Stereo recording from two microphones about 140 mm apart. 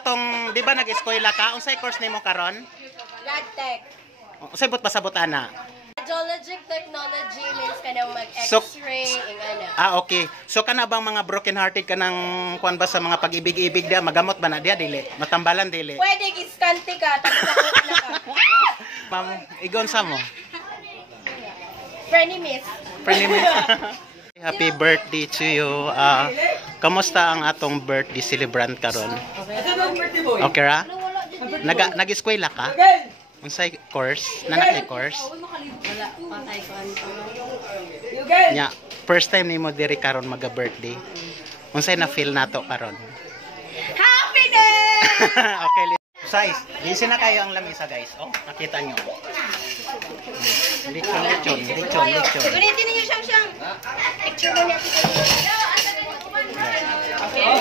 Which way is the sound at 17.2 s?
10° left (ahead or behind).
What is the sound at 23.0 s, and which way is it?
A man's voice, 10° left (ahead or behind).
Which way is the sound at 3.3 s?
5° right (ahead or behind).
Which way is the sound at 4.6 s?
15° left (ahead or behind).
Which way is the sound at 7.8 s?
5° left (ahead or behind).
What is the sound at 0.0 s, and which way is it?
Speech, 20° left (ahead or behind).